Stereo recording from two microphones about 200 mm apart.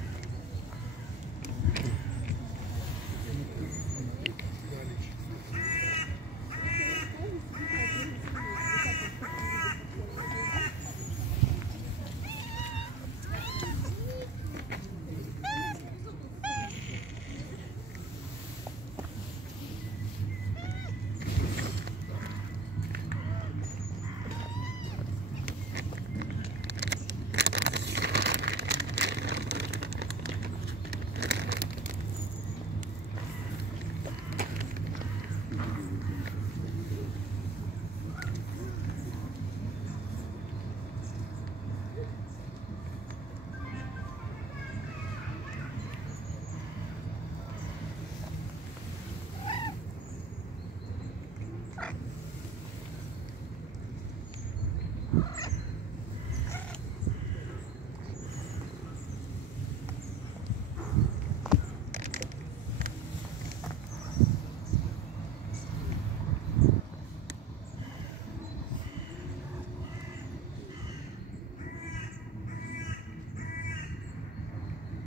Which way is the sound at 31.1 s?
55° right (ahead or behind).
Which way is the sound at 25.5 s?
60° right (ahead or behind).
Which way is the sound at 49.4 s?
25° left (ahead or behind).